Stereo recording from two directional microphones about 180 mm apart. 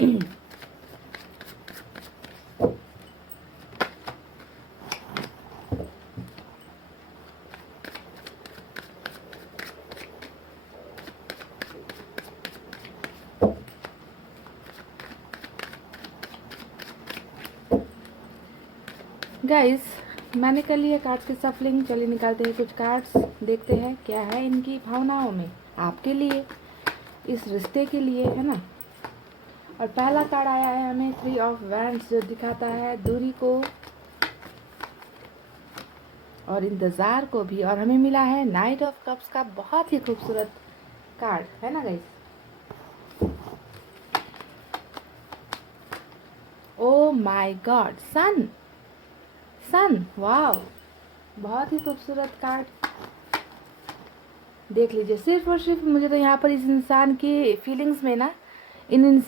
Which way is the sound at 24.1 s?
35° right (ahead or behind).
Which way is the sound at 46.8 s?
35° right (ahead or behind).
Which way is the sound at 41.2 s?
25° right (ahead or behind).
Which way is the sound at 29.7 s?
30° right (ahead or behind).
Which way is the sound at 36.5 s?
35° right (ahead or behind).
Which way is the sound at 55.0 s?
30° right (ahead or behind).